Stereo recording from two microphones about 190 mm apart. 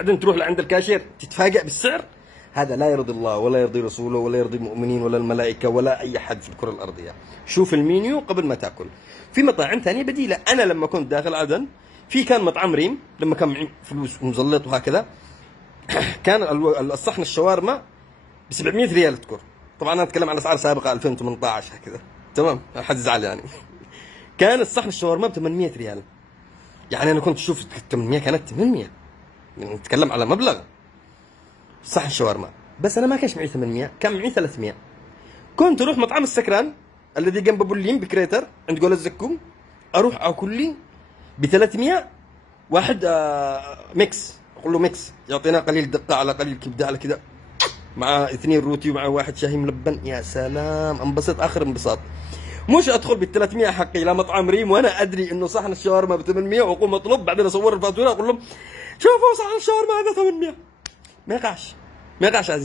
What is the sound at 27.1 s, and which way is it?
A man's voice, 10° right (ahead or behind).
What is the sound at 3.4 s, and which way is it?
A man's voice, 10° right (ahead or behind).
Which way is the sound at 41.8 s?
10° right (ahead or behind).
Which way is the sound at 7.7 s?
10° right (ahead or behind).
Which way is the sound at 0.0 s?
10° right (ahead or behind).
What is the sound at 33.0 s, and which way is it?
A man's voice, 10° right (ahead or behind).